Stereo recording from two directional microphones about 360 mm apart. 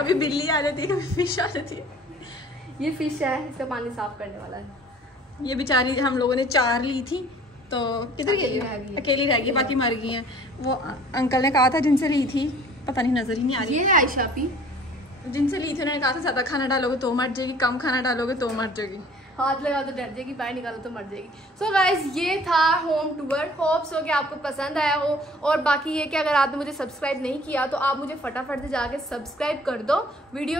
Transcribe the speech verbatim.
कभी बिल्ली आ जाती है, कभी फिश आ जाती है। ये फिश है, इसका पानी साफ करने वाला है। ये बेचारी हम लोगों ने चार ली थी तो किधर गई? अकेली रह गई, बाकी मर गई हैं। वो अंकल ने कहा था जिनसे ली थी, पता नहीं नजर ही नहीं आ रही। ये है आयशा पी, जिनसे ली थी उन्होंने कहा था ज्यादा खाना डालोगे तो मर जाएगी, कम खाना डालोगे तो मर जाएगी, हाथ लगा तो डर जाएगी, बाहर निकालो तो मर जाएगी। सो so गाइस ये था होम टूर, होप्स हो कि आपको पसंद आया हो। और बाकी ये कि अगर आपने मुझे सब्सक्राइब नहीं किया तो आप मुझे फटाफट से जाके सब्सक्राइब कर दो। वीडियो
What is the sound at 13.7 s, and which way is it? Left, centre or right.
A woman's voice, right.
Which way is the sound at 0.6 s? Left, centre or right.
Centre.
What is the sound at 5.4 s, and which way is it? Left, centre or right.
A woman's voice, centre.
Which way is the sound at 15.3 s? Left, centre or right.
Centre.